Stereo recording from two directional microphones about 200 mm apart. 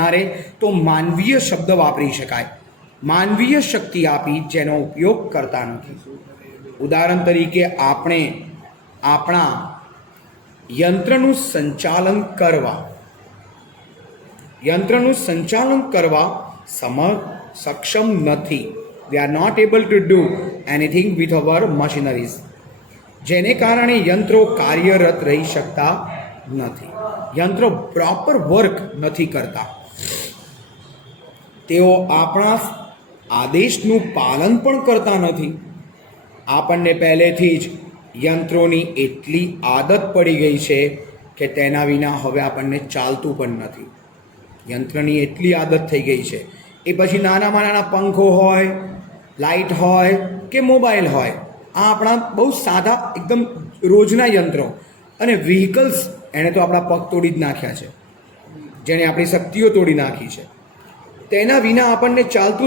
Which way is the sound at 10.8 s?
45° left (ahead or behind).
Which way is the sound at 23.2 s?
50° left (ahead or behind).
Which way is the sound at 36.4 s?
45° left (ahead or behind).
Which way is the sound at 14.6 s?
45° left (ahead or behind).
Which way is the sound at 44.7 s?
45° left (ahead or behind).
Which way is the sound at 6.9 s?
50° left (ahead or behind).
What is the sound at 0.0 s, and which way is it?
A man's voice, 45° left (ahead or behind).